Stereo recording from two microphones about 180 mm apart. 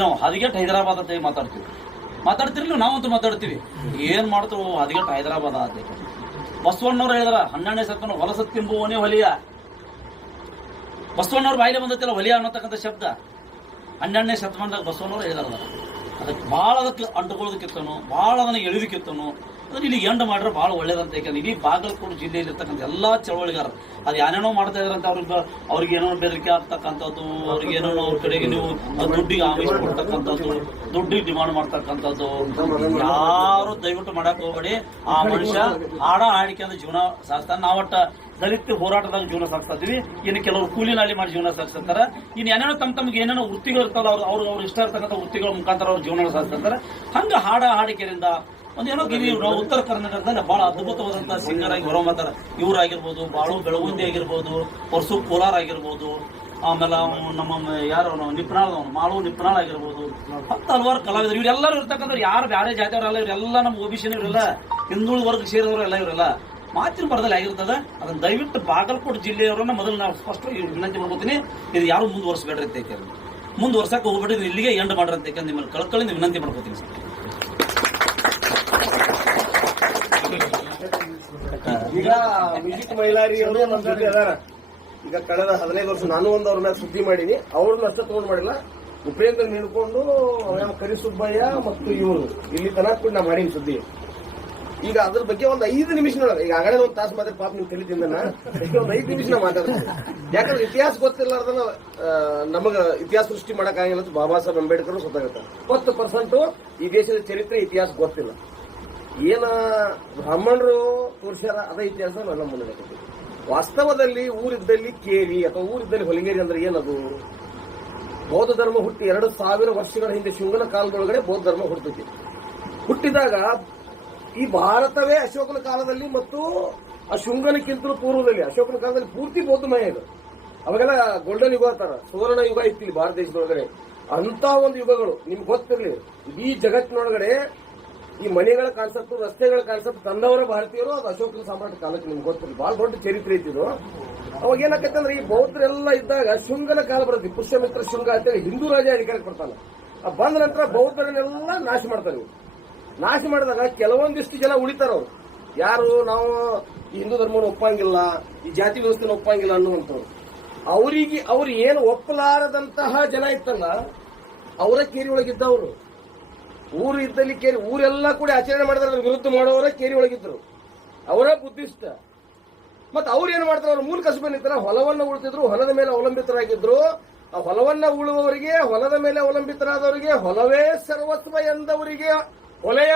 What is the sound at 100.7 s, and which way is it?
A man's voice, centre (ahead or behind).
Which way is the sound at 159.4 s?
55° right (ahead or behind).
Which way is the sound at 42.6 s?
10° right (ahead or behind).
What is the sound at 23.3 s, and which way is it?
A man's voice, centre (ahead or behind).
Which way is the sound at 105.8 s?
10° right (ahead or behind).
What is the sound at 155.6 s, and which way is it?
A man's voice, 10° right (ahead or behind).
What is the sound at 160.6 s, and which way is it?
A man's voice, 10° right (ahead or behind).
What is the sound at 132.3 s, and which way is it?
A man's voice, 10° right (ahead or behind).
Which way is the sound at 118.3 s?
10° right (ahead or behind).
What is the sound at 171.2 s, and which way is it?
A man's voice, 10° right (ahead or behind).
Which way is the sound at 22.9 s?
Centre (ahead or behind).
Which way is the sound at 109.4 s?
10° right (ahead or behind).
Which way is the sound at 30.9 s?
5° right (ahead or behind).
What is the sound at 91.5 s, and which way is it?
A man's voice, 10° right (ahead or behind).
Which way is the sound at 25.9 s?
10° right (ahead or behind).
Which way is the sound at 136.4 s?
10° right (ahead or behind).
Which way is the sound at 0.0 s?
Centre (ahead or behind).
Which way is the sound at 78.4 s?
10° right (ahead or behind).